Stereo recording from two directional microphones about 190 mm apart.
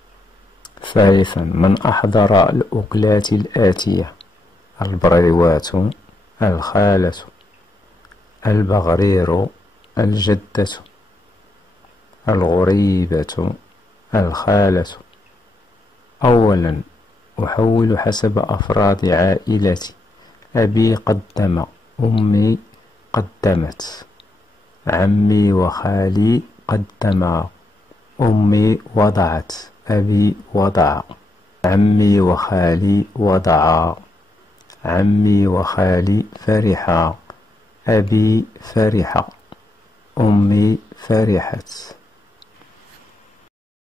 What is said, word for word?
ثالثا من أحضر الأكلات الآتية: البريوات، الخالة، البغرير، الجدة، الغريبة، الخالة. أولا أحول حسب أفراد عائلتي: أبي قدم، أمي قدمت، عمي وخالي قدما، أمي وضعت، أبي وضع، عمي وخالي وضعا، عمي وخالي فرحا، أبي فرح، أمي فرحت.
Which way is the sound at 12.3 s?
20° left (ahead or behind).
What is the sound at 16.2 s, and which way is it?
Speech, 25° left (ahead or behind).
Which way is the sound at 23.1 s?
20° left (ahead or behind).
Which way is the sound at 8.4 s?
20° left (ahead or behind).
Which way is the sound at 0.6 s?
25° left (ahead or behind).